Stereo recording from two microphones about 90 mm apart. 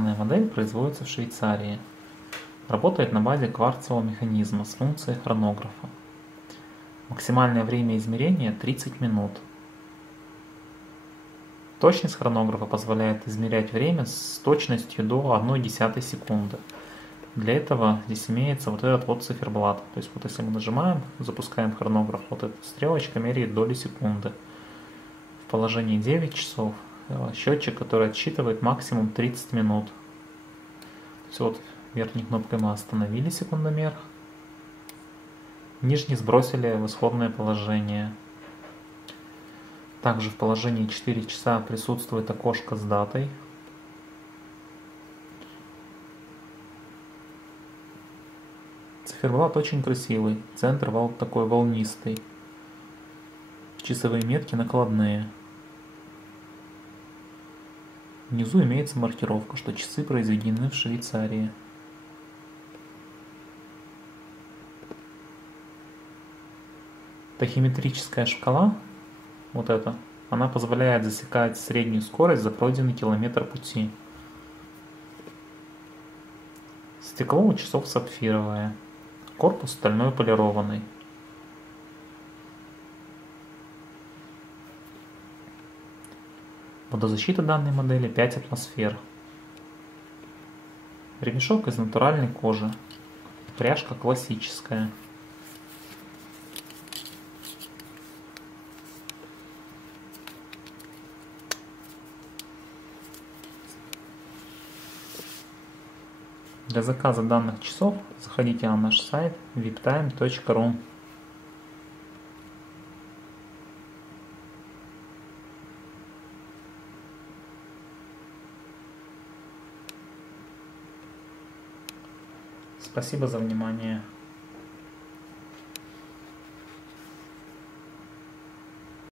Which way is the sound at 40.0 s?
40° right (ahead or behind).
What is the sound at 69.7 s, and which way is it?
Speech, 35° right (ahead or behind).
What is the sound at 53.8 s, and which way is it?
Speech, 65° right (ahead or behind).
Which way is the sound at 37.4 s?
40° right (ahead or behind).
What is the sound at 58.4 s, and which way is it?
Speech, 60° right (ahead or behind).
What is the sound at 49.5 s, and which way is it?
Speech, 60° right (ahead or behind).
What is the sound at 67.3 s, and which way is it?
Speech, 50° right (ahead or behind).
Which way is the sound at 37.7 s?
30° right (ahead or behind).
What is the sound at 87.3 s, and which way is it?
Speech, 30° right (ahead or behind).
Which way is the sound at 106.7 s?
30° right (ahead or behind).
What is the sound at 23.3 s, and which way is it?
Speech, 20° right (ahead or behind).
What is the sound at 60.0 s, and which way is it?
Speech, 55° right (ahead or behind).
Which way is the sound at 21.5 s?
25° right (ahead or behind).